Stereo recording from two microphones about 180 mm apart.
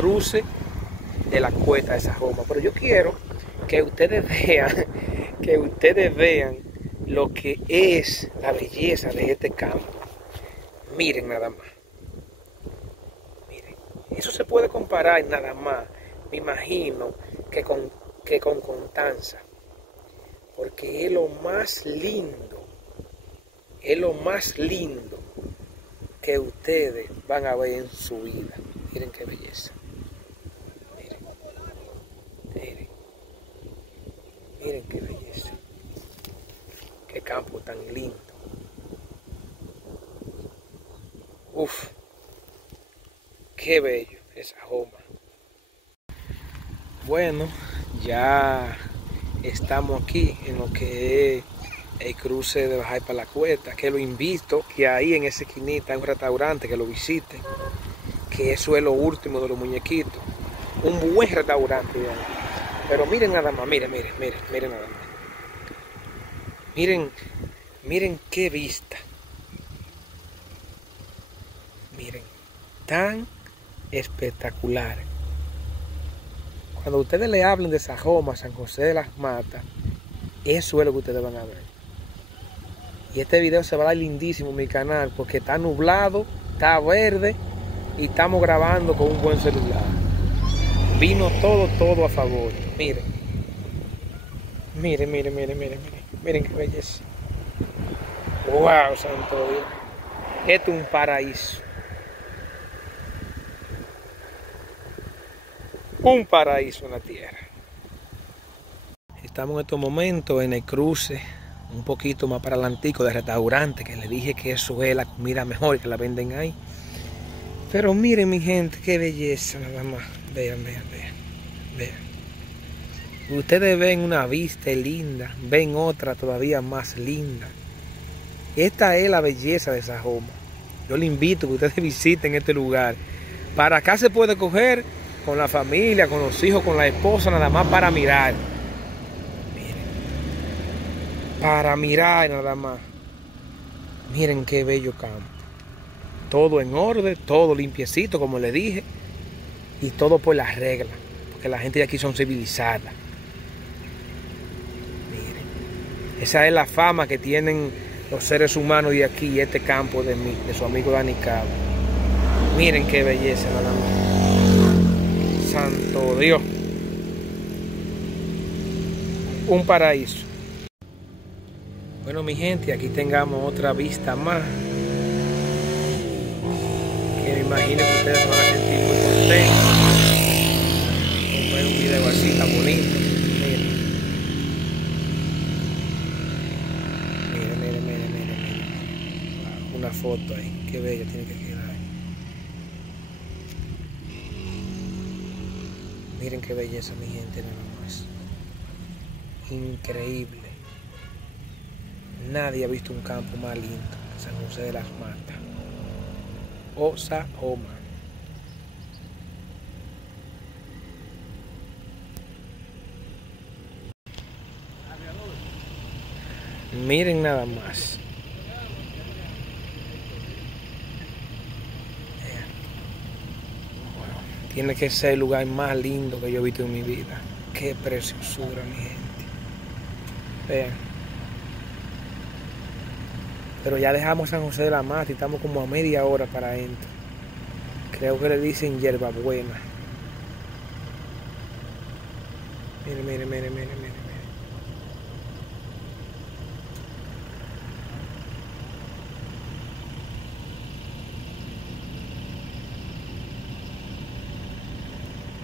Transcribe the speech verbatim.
cruce de la cuesta de Sajoma. Pero yo quiero que ustedes vean, que ustedes vean lo que es la belleza de este campo. Miren nada más. Miren, eso se puede comparar nada más, me imagino, que con, que con Constanza. Porque es lo más lindo, es lo más lindo que ustedes van a ver en su vida. Miren qué belleza. Miren, miren, miren qué belleza. Qué campo tan lindo. Uf, qué bello esa Sajoma. Bueno, ya estamos aquí en lo que es el cruce de bajar para la cuesta, que lo invito, que ahí en esa esquinita hay un restaurante, que lo visite, que eso es lo último de los muñequitos, un buen restaurante. ¿Verdad? Pero miren nada más, miren, miren, miren, miren nada más, miren, miren qué vista, miren, tan espectacular. Cuando ustedes le hablen de Sajoma, San José de las Matas, eso es lo que ustedes van a ver. Y este video se va a dar lindísimo en mi canal porque está nublado, está verde y estamos grabando con un buen celular. Vino todo, todo a favor. Miren. Miren, miren, miren, miren, miren. Miren qué belleza. Wow, santo Dios. Esto es un paraíso. Un paraíso en la tierra. Estamos en estos momentos en el cruce, un poquito más para adelantico del restaurante, que le dije que eso es la comida mejor, que la venden ahí. Pero miren mi gente, qué belleza nada más. Vean, vean, vean, vean. Ustedes ven una vista linda, ven otra todavía más linda. Esta es la belleza de Sajoma. Yo les invito a que ustedes visiten este lugar. Para acá se puede coger con la familia, con los hijos, con la esposa, nada más para mirar. Miren. Para mirar nada más. Miren qué bello campo. Todo en orden, todo limpiecito, como les dije. Y todo por las reglas. Porque la gente de aquí son civilizadas. Miren. Esa es la fama que tienen los seres humanos de aquí, este campo de mí, de su amigo Dani Cabo. Miren qué belleza nada más. Santo Dios. Un paraíso. Bueno mi gente, aquí tengamos otra vista más, que me imagino que ustedes van a sentir muy contentos con ver un video así tan bonito. Miren. Miren, miren, miren, miren, miren. Wow, una foto ahí, qué bella tiene que quedar. Miren qué belleza mi gente, nada más. Increíble. Nadie ha visto un campo más lindo que San José de las Matas. O Sajoma. Miren nada más. Tiene que ser el lugar más lindo que yo he visto en mi vida. Qué preciosura, mi gente. Vean. Pero ya dejamos San José de la Mata y estamos como a media hora para adentro. Creo que le dicen hierba buena. Miren, miren, miren, miren, miren.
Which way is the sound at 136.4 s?
5° left (ahead or behind).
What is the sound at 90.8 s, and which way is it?
Speech, 45° left (ahead or behind).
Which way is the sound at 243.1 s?
10° right (ahead or behind).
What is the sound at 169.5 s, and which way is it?
Speech, 10° right (ahead or behind).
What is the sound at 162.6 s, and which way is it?
Speech, 5° right (ahead or behind).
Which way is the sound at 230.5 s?
10° right (ahead or behind).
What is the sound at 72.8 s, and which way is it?
Speech, centre (ahead or behind).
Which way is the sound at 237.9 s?
15° right (ahead or behind).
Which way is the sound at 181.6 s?
60° left (ahead or behind).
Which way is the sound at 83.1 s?
20° left (ahead or behind).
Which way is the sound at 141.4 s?
15° right (ahead or behind).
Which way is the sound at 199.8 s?
20° right (ahead or behind).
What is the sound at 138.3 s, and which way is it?
Vehicle, 50° right (ahead or behind).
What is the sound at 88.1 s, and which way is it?
Speech, 15° left (ahead or behind).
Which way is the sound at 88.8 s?
30° right (ahead or behind).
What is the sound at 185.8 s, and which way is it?
Vehicle, 60° left (ahead or behind).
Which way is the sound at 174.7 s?
55° right (ahead or behind).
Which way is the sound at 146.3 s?
10° right (ahead or behind).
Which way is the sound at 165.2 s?
60° left (ahead or behind).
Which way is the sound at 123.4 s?
10° left (ahead or behind).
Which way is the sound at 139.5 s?
60° right (ahead or behind).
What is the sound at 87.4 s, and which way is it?
Vehicle, 35° right (ahead or behind).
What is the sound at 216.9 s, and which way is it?
Speech, 10° left (ahead or behind).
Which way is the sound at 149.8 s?
15° left (ahead or behind).